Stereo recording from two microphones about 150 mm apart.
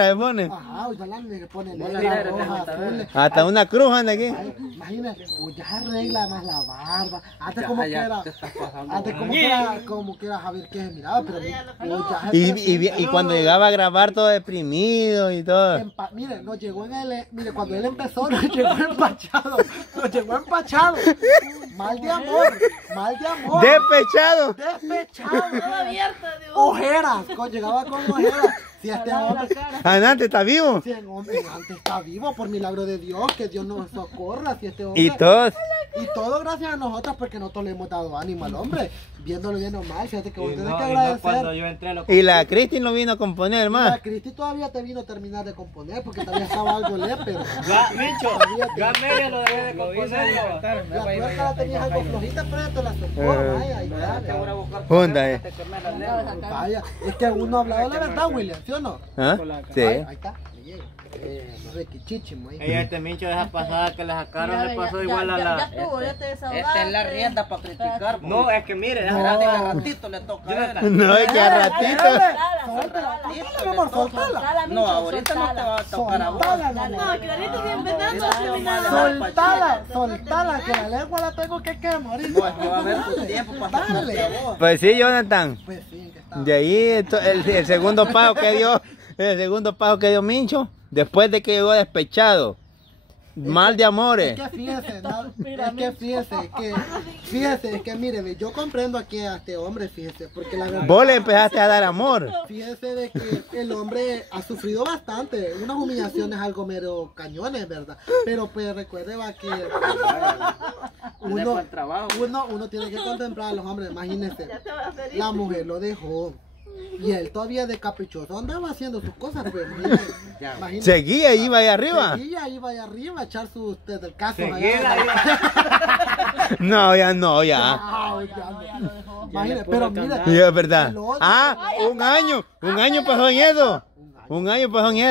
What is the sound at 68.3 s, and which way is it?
Speech, 75° right (ahead or behind).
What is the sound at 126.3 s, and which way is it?
Speech, 10° left (ahead or behind).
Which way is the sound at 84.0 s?
10° left (ahead or behind).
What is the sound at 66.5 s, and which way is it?
A woman's voice, 70° left (ahead or behind).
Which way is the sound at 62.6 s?
55° right (ahead or behind).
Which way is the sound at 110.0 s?
35° right (ahead or behind).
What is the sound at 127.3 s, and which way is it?
Speech, 35° left (ahead or behind).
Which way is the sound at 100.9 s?
25° left (ahead or behind).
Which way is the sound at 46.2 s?
25° right (ahead or behind).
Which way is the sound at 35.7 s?
30° left (ahead or behind).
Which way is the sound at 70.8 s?
35° left (ahead or behind).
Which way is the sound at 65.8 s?
25° left (ahead or behind).